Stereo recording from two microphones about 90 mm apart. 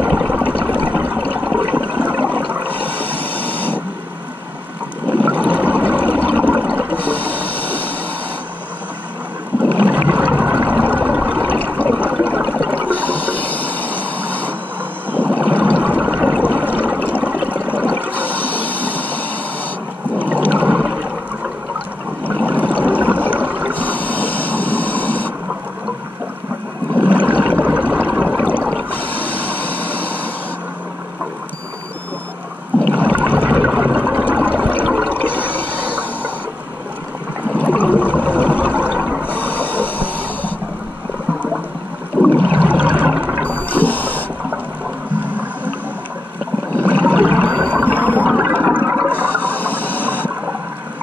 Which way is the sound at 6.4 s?
20° right (ahead or behind).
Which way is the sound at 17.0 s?
20° left (ahead or behind).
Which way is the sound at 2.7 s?
20° left (ahead or behind).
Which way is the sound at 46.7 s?
20° left (ahead or behind).